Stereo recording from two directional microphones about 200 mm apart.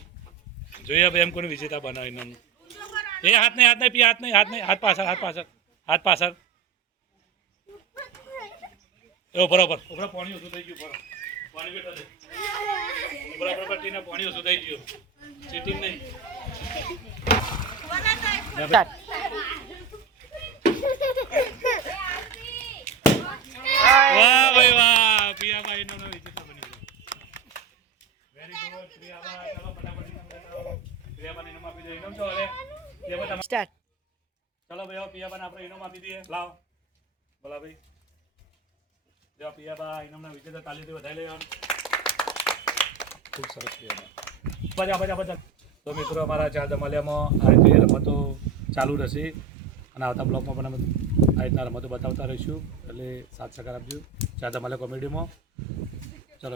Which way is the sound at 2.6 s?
25° left (ahead or behind).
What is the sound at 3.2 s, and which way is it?
A man's voice, 40° left (ahead or behind).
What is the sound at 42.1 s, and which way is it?
Clapping, 25° left (ahead or behind).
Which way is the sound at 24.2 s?
30° left (ahead or behind).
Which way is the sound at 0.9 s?
40° left (ahead or behind).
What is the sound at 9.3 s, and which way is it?
A man's voice, 45° left (ahead or behind).